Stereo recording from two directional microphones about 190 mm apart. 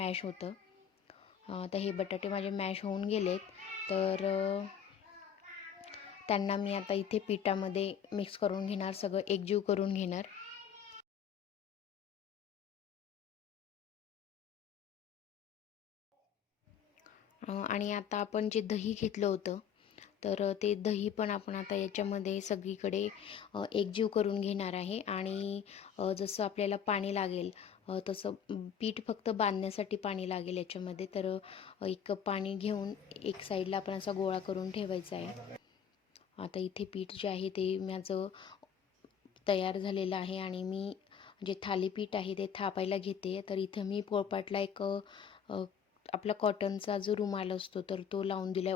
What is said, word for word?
Mash होतं. तर हे बटाटे माझे मॅश होऊन गेलेत. तर त्यांना मी आता इथे पिठामध्ये मिक्स करून घेणार, सगळं एकजीव करून घेणार. आणि आता आपण जे दही घेतलं होतं तर ते दही पण आपण आता याच्यामध्ये सगळीकडे एकजीव करून घेणार आहे. आणि जसं आपल्याला पाणी लागेल तसं पीठ फक्त बांधण्यासाठी पाणी लागेल याच्यामध्ये. तर एक कप पाणी घेऊन एक साईडला आपण असा गोळा करून ठेवायचा आहे. आता इथे पीठ जे आहे ते माझं तयार झालेलं आहे आणि मी जे थालीपीठ आहे ते थापायला घेते. तर इथं मी पोळपाटला एक आपला कॉटनचा जो रुमाल असतो तर तो लावून दिला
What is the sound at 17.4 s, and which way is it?
Speech, 40° left (ahead or behind).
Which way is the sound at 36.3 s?
30° left (ahead or behind).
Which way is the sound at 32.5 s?
30° left (ahead or behind).